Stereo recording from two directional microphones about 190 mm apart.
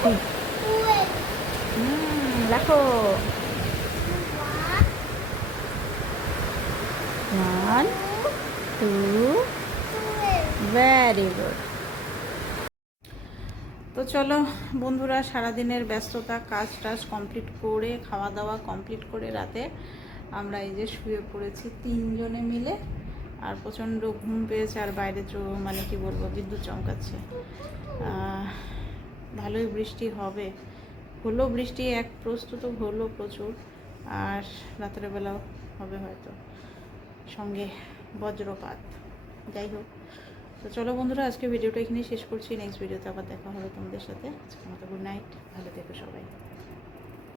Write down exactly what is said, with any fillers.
Hmm, lako. One, two, very good. তো চলো বন্ধুরা, সারাদিনের ব্যস্ততা, কাজ টাজ কমপ্লিট করে, খাওয়া দাওয়া কমপ্লিট করে রাতে আমরা এই যে শুয়ে পড়েছি তিনজনে মিলে। আর প্রচণ্ড ঘুম পেয়েছে, আর বাইরে চো মানে কি বলবো বিদ্যুৎ চমকাচ্ছে। ভালোই বৃষ্টি হবে, হলো বৃষ্টি এক প্রস্তুত হলো প্রচুর, আর রাতের বেলাও হবে হয়তো, সঙ্গে বজ্রপাত। যাই হোক, তো চলো বন্ধুরা, আজকে ভিডিওটা এখানেই শেষ করছি। নেক্সট ভিডিওতে আবার দেখা হবে তোমাদের সাথে। আজকের মতো গুড নাইট, ভালো থেকো সবাই।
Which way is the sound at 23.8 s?
Centre (ahead or behind).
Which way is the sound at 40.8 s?
Centre (ahead or behind).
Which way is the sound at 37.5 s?
Centre (ahead or behind).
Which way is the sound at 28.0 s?
5° left (ahead or behind).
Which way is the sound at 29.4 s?
Centre (ahead or behind).